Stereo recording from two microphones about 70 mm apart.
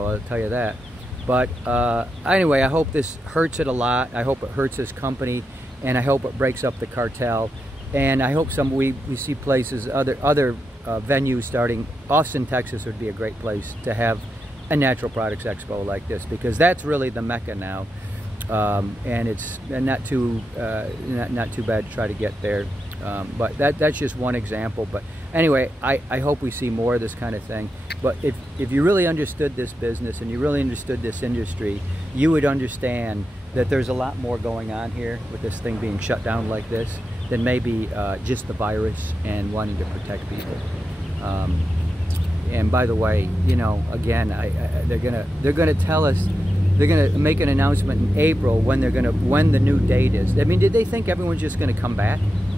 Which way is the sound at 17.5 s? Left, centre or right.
Right.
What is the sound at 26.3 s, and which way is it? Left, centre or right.
Speech, right.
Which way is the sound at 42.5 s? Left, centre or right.
Right.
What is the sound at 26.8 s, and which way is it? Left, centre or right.
Speech, right.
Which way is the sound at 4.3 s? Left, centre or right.
Right.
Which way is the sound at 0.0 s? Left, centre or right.
Right.